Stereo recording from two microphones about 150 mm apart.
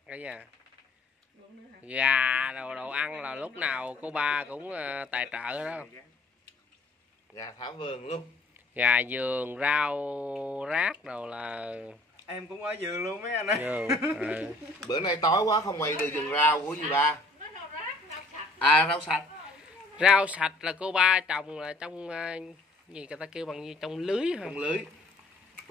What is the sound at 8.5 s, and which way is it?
Speech, 10° right (ahead or behind).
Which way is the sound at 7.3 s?
25° left (ahead or behind).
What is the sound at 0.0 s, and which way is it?
Speech, 5° right (ahead or behind).